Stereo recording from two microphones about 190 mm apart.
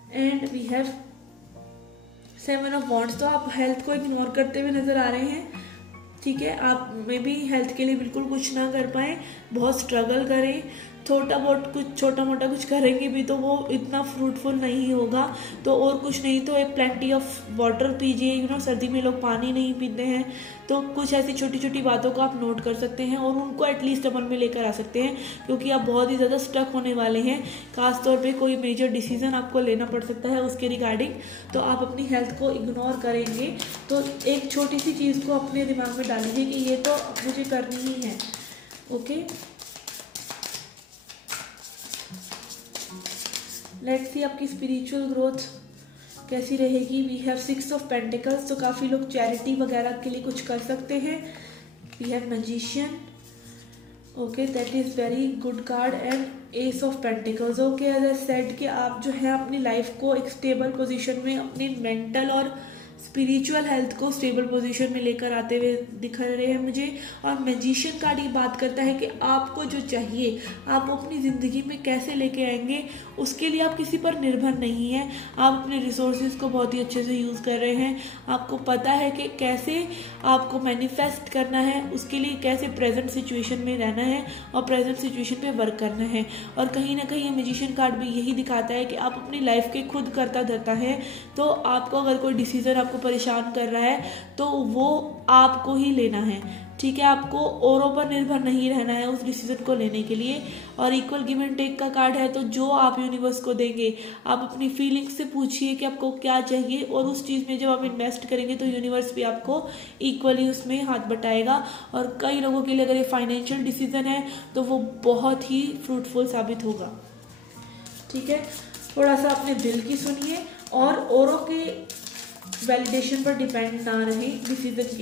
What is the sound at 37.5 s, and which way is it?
Speech, 60° right (ahead or behind).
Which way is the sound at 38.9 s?
60° right (ahead or behind).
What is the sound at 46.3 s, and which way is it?
A woman's voice, 60° right (ahead or behind).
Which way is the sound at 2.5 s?
50° right (ahead or behind).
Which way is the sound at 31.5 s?
45° right (ahead or behind).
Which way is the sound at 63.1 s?
50° right (ahead or behind).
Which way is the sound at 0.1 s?
60° right (ahead or behind).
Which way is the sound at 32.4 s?
65° right (ahead or behind).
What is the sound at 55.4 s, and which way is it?
A woman's voice, 60° right (ahead or behind).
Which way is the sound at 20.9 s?
35° right (ahead or behind).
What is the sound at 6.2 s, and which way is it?
A woman's voice, 55° right (ahead or behind).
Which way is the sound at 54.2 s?
60° right (ahead or behind).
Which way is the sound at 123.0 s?
60° right (ahead or behind).